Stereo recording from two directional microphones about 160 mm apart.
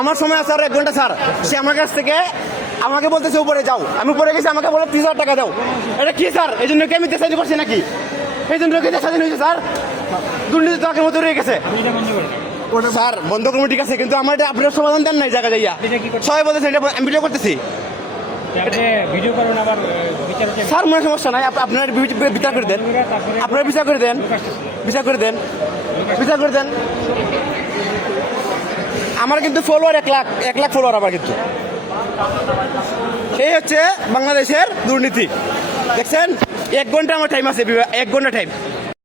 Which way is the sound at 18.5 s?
55° left (ahead or behind).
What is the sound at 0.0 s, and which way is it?
A man's voice, 15° left (ahead or behind).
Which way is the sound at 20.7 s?
10° left (ahead or behind).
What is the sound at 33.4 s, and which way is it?
A man's voice, 10° left (ahead or behind).